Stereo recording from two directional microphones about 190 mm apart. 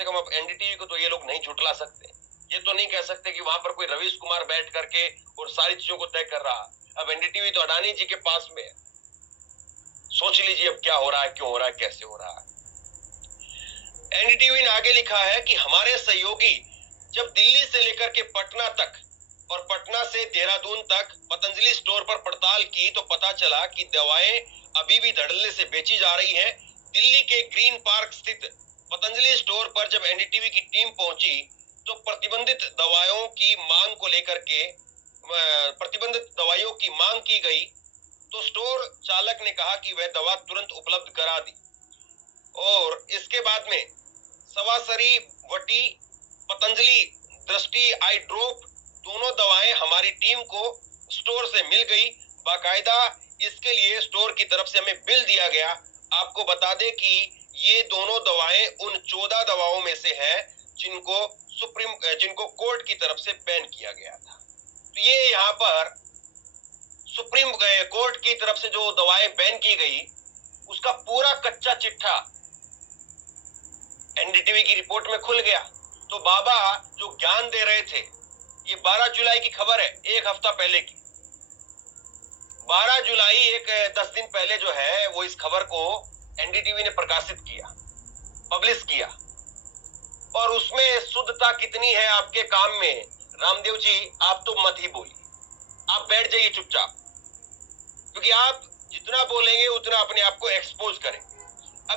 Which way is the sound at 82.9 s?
90° right.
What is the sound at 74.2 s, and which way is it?
Speech, 80° right.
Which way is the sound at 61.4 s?
85° right.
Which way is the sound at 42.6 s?
85° right.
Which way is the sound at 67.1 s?
80° right.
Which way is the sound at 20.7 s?
85° right.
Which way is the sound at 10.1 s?
85° right.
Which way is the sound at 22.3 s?
90° right.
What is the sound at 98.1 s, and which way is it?
A woman's voice, 80° right.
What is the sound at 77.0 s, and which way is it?
Speech, 75° right (ahead or behind).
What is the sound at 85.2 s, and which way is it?
A man's voice, 85° right.